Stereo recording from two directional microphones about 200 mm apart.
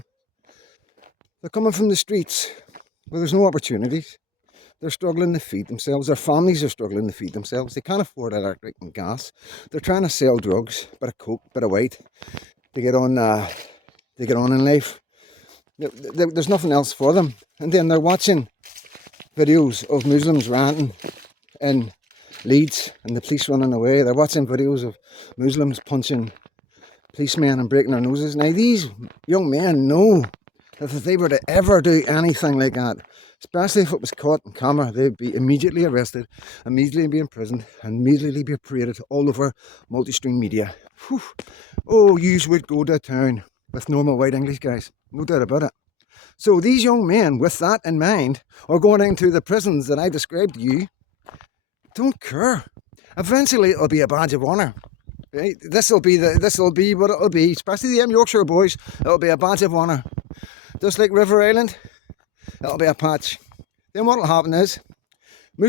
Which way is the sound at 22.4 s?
20° left (ahead or behind).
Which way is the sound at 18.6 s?
45° right (ahead or behind).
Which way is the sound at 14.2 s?
25° left (ahead or behind).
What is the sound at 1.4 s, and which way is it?
Speech, 25° left (ahead or behind).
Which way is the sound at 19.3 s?
25° left (ahead or behind).